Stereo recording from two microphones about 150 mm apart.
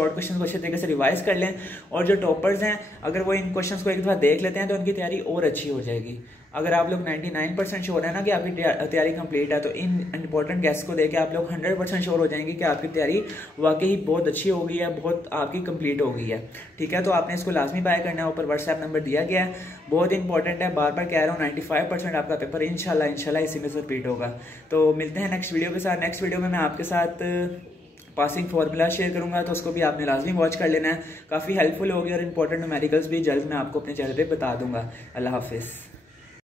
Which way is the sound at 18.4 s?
15° left (ahead or behind).